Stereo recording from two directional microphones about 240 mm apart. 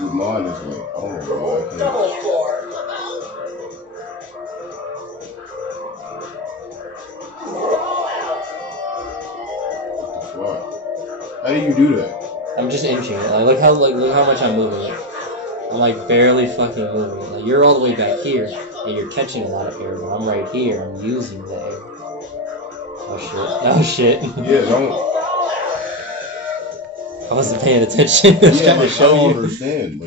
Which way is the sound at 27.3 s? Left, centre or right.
Right.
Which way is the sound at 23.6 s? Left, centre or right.
Right.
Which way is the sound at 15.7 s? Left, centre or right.
Right.